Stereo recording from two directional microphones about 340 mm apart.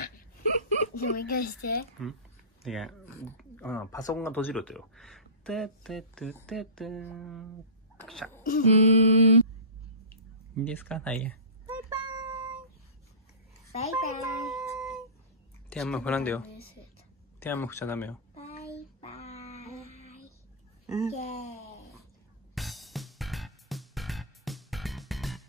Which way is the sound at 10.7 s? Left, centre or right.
Centre.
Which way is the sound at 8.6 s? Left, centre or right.
Centre.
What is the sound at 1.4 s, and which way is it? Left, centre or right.
Speech, left.